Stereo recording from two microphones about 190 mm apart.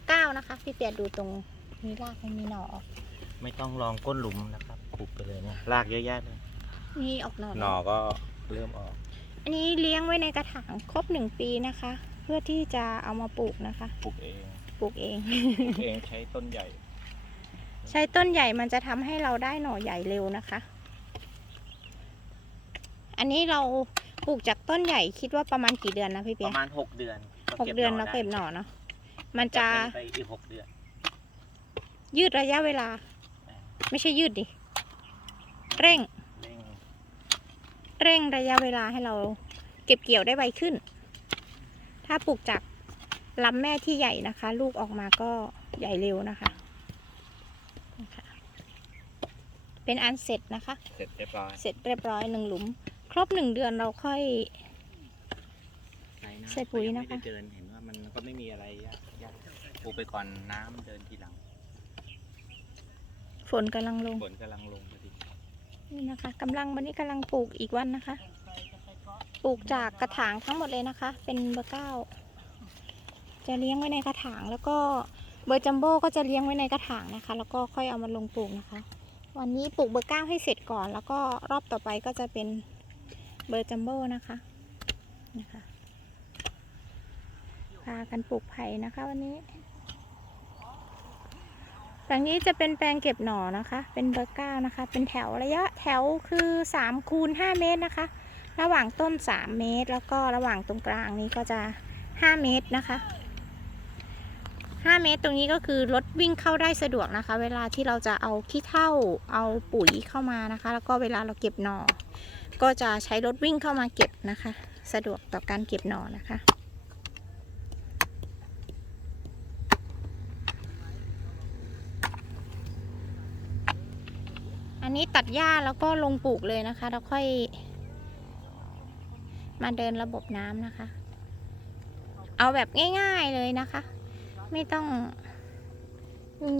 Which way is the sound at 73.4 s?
5° left (ahead or behind).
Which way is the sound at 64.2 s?
60° left (ahead or behind).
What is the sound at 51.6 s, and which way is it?
Speech, 5° left (ahead or behind).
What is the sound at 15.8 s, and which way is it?
Speech, 25° left (ahead or behind).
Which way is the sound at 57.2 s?
65° left (ahead or behind).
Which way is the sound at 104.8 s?
5° left (ahead or behind).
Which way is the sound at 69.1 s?
15° right (ahead or behind).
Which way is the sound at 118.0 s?
15° right (ahead or behind).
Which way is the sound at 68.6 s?
35° right (ahead or behind).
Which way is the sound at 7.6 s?
15° left (ahead or behind).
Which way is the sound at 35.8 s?
5° left (ahead or behind).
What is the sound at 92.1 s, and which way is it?
Speech, 10° left (ahead or behind).